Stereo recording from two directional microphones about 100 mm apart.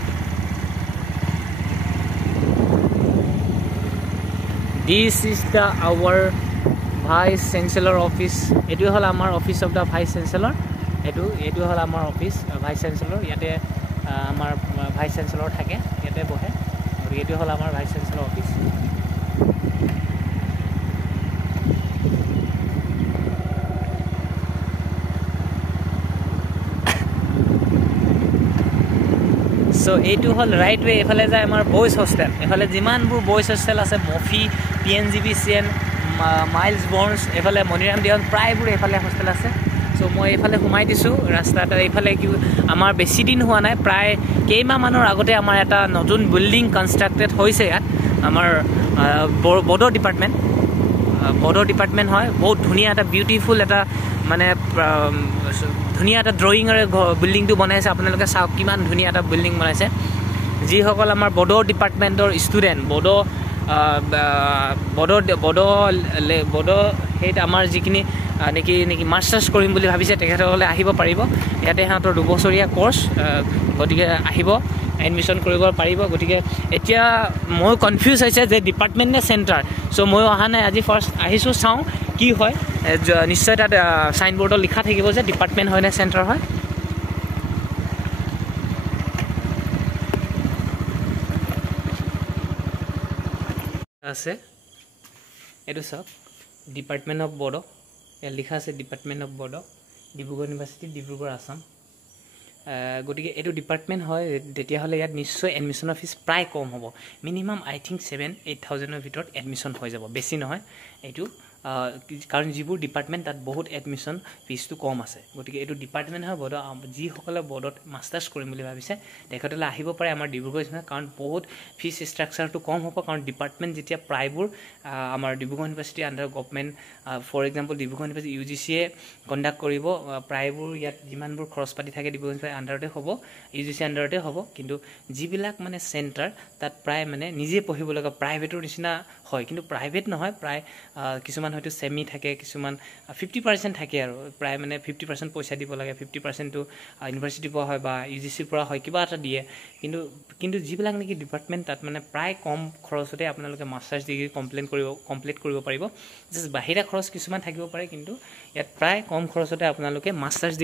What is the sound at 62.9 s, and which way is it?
Speech, 60° left (ahead or behind).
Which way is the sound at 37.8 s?
20° left (ahead or behind).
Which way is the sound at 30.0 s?
5° left (ahead or behind).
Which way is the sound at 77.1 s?
30° left (ahead or behind).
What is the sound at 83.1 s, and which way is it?
Speech, 25° left (ahead or behind).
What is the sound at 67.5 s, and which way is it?
Speech, 45° left (ahead or behind).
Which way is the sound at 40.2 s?
40° left (ahead or behind).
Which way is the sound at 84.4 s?
80° left.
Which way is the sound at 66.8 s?
80° left.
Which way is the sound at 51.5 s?
20° left (ahead or behind).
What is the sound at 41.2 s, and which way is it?
Speech, 20° left (ahead or behind).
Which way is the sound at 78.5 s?
90° left.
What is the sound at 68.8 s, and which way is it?
Speech, 50° left (ahead or behind).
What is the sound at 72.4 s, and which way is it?
Speech, 60° left (ahead or behind).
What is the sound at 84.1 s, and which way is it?
Speech, 45° left (ahead or behind).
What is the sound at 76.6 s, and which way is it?
Speech, 55° left (ahead or behind).